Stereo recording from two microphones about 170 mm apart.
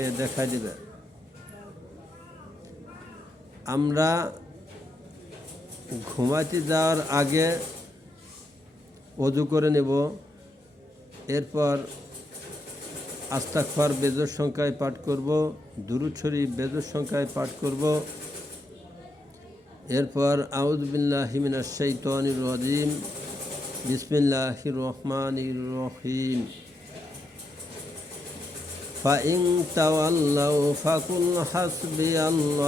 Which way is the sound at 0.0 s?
15° right (ahead or behind).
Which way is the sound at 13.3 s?
15° right (ahead or behind).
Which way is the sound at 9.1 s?
20° right (ahead or behind).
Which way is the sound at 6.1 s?
20° right (ahead or behind).